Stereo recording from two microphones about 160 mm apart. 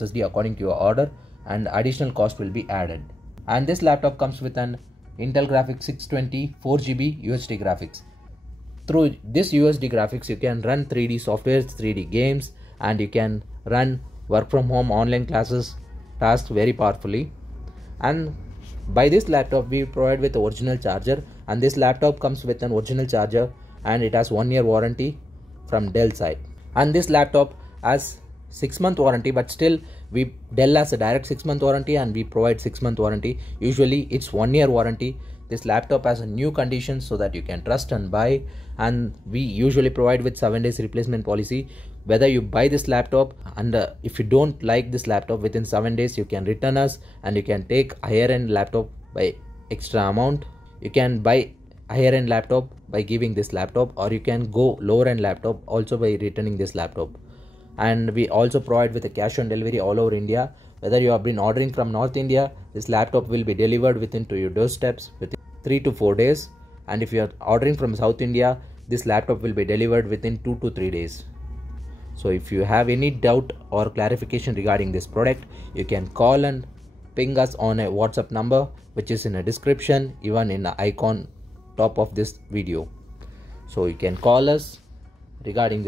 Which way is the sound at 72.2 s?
15° right (ahead or behind).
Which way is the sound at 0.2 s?
15° right (ahead or behind).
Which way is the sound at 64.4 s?
20° right (ahead or behind).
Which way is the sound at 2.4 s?
30° right (ahead or behind).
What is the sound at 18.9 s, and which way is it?
Speech, 20° right (ahead or behind).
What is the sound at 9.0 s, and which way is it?
Speech, 10° right (ahead or behind).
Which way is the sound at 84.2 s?
30° right (ahead or behind).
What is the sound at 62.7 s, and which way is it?
Speech, 15° right (ahead or behind).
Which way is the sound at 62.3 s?
35° right (ahead or behind).